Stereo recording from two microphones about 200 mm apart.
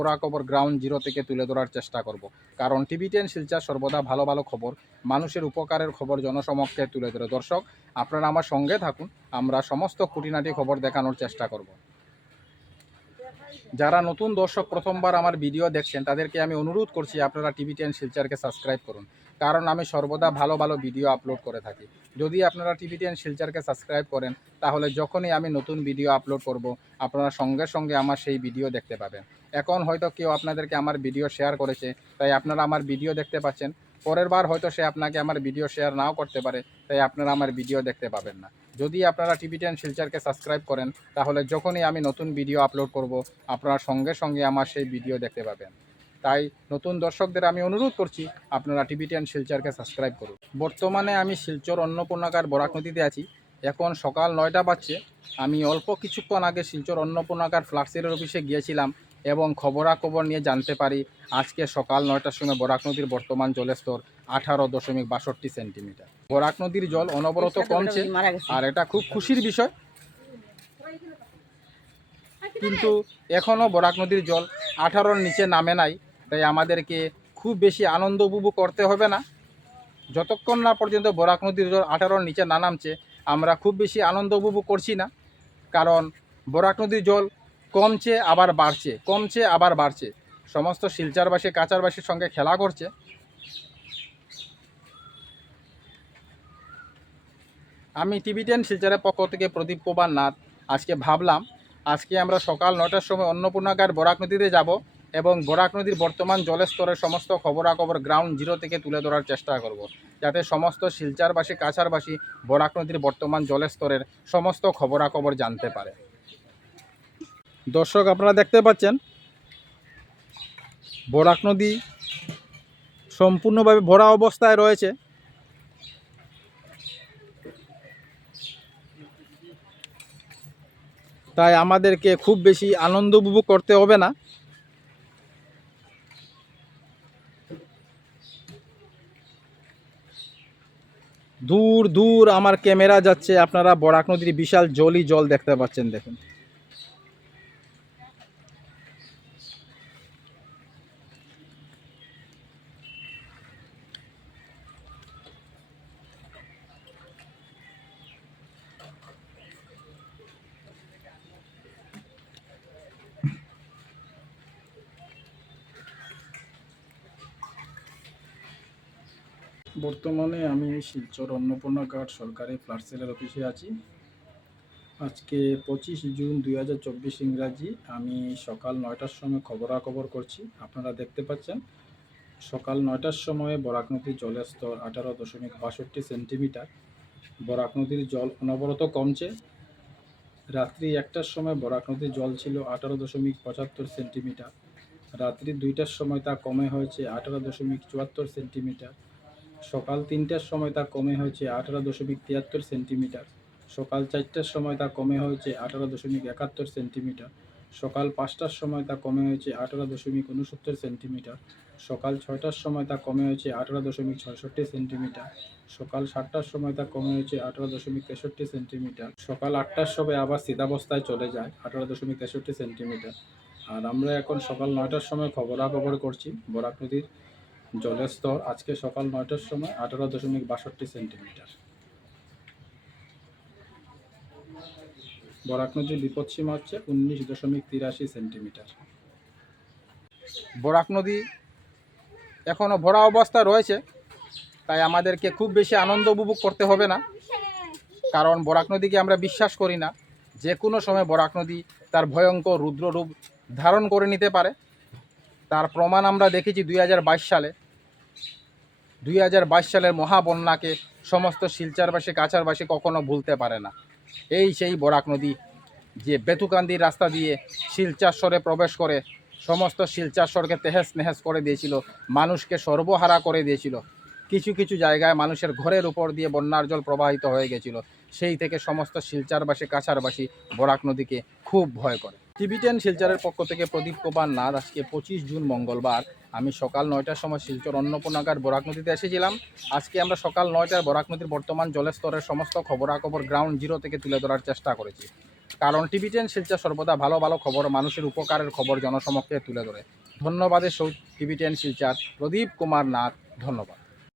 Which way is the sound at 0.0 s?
Centre (ahead or behind).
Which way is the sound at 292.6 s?
Centre (ahead or behind).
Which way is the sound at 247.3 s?
50° left (ahead or behind).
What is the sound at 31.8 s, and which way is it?
Speech, 15° left (ahead or behind).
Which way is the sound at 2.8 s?
10° left (ahead or behind).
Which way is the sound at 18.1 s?
5° right (ahead or behind).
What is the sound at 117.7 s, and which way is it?
Speech, centre (ahead or behind).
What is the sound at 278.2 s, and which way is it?
Speech, 10° left (ahead or behind).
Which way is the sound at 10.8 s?
5° right (ahead or behind).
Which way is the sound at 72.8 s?
Centre (ahead or behind).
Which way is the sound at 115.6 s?
10° left (ahead or behind).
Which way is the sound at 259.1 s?
5° right (ahead or behind).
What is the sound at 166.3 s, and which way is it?
Cutlery, 30° right (ahead or behind).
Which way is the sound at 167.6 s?
35° right (ahead or behind).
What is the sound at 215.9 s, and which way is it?
Speech, centre (ahead or behind).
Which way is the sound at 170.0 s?
Centre (ahead or behind).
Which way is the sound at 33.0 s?
5° right (ahead or behind).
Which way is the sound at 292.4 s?
10° left (ahead or behind).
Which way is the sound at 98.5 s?
5° right (ahead or behind).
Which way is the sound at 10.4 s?
15° left (ahead or behind).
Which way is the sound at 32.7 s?
10° left (ahead or behind).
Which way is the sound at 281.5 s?
5° right (ahead or behind).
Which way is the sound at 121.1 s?
Centre (ahead or behind).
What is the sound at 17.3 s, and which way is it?
Speech, 10° left (ahead or behind).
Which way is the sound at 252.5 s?
10° left (ahead or behind).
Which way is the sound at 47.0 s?
5° right (ahead or behind).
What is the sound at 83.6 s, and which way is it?
Speech, 10° left (ahead or behind).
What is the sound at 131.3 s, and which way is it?
Speech, centre (ahead or behind).